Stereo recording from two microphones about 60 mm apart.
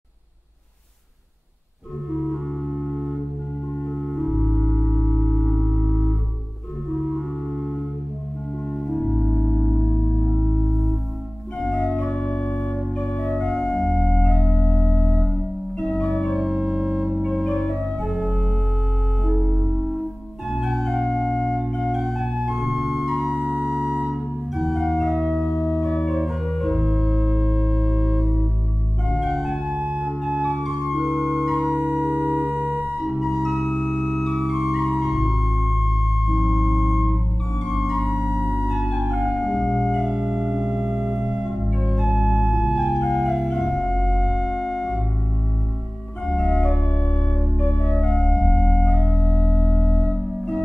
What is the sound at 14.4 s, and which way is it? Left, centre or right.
Organ, left.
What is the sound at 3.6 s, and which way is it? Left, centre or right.
Music, centre.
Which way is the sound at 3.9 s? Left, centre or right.
Centre.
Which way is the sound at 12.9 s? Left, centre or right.
Centre.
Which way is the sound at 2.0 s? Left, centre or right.
Centre.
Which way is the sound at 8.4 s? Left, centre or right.
Centre.